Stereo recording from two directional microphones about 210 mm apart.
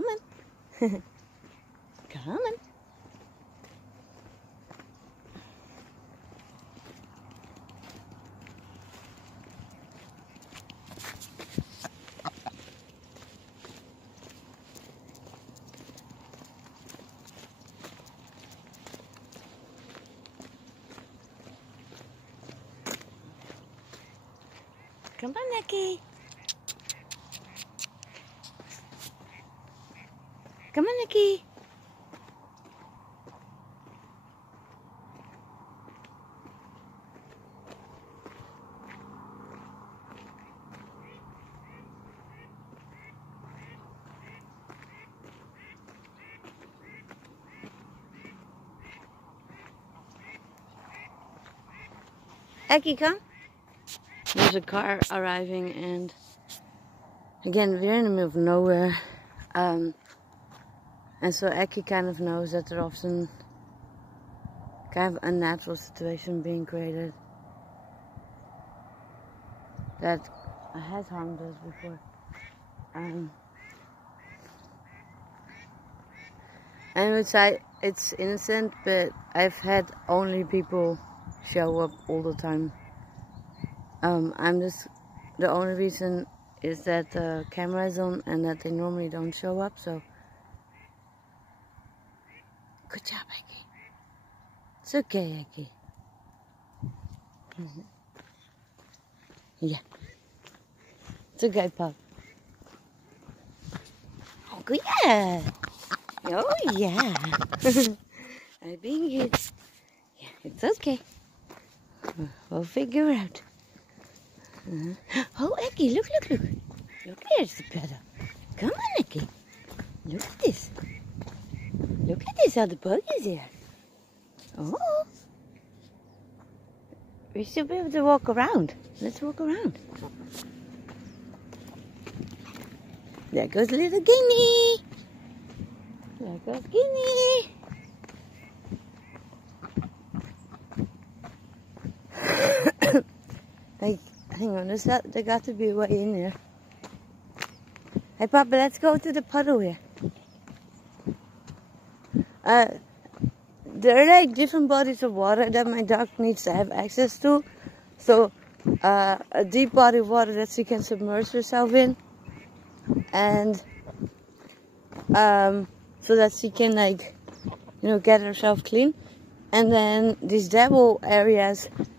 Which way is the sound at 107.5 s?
Centre (ahead or behind).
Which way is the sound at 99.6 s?
20° right (ahead or behind).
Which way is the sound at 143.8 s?
15° right (ahead or behind).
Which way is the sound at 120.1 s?
5° left (ahead or behind).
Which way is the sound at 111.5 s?
Centre (ahead or behind).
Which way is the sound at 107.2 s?
20° right (ahead or behind).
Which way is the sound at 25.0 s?
10° right (ahead or behind).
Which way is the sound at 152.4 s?
15° right (ahead or behind).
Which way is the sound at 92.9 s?
20° right (ahead or behind).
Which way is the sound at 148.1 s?
15° right (ahead or behind).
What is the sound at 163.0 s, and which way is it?
Speech, 15° right (ahead or behind).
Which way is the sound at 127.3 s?
Centre (ahead or behind).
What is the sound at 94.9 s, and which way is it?
Speech, 20° right (ahead or behind).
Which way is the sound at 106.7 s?
5° left (ahead or behind).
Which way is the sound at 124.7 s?
5° left (ahead or behind).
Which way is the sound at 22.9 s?
10° right (ahead or behind).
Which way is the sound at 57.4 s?
20° right (ahead or behind).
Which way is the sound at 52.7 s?
10° right (ahead or behind).